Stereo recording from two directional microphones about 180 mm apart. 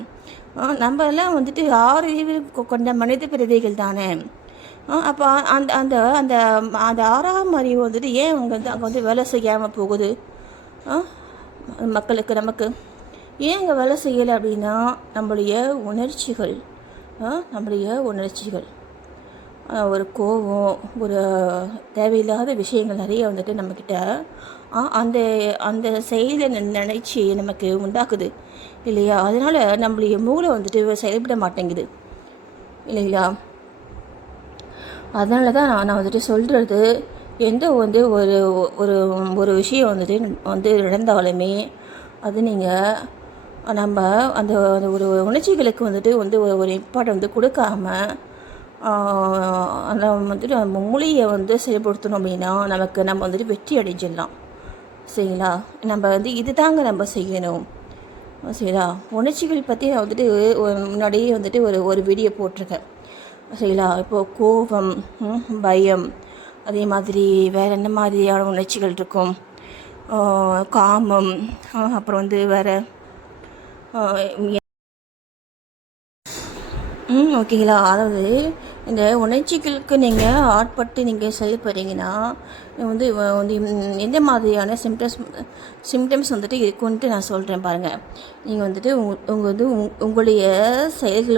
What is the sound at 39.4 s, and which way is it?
Speech, 30° right (ahead or behind).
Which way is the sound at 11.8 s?
25° right (ahead or behind).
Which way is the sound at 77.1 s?
25° right (ahead or behind).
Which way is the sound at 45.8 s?
25° right (ahead or behind).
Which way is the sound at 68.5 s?
45° right (ahead or behind).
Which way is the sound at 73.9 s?
35° right (ahead or behind).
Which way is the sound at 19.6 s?
20° right (ahead or behind).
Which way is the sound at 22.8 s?
25° right (ahead or behind).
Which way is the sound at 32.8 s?
25° right (ahead or behind).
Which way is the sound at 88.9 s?
15° right (ahead or behind).